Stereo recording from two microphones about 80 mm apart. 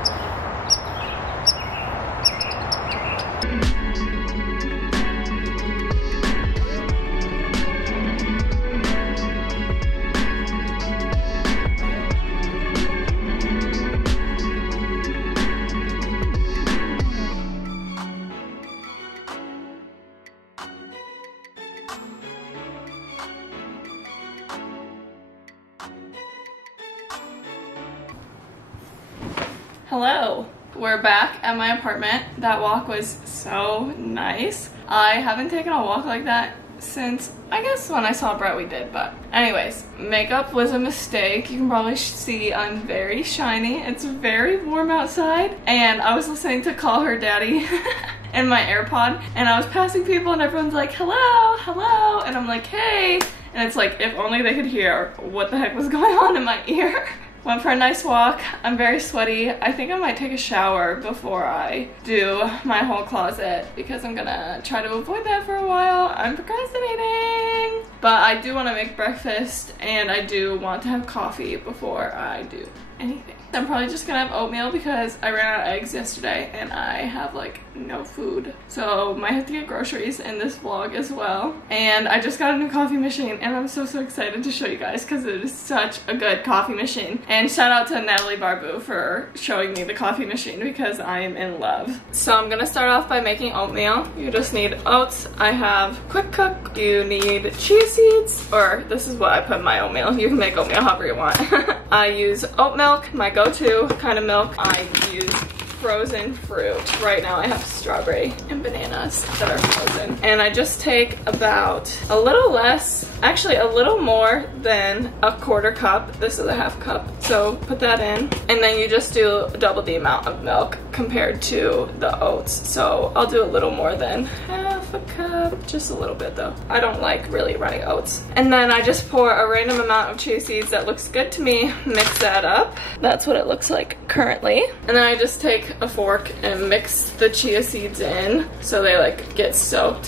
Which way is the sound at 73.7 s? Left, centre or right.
Centre.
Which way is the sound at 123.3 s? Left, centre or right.
Centre.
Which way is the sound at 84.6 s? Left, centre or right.
Centre.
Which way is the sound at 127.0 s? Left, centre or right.
Centre.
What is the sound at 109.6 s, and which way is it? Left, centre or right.
Speech, centre.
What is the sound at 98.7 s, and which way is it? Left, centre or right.
Speech, left.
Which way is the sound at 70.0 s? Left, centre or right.
Centre.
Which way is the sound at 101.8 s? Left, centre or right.
Centre.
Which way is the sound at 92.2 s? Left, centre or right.
Left.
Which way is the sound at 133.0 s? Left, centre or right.
Right.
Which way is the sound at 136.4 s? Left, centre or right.
Left.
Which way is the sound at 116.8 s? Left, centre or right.
Left.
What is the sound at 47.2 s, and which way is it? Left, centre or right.
A woman's voice, centre.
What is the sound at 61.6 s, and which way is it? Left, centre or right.
A woman's voice, centre.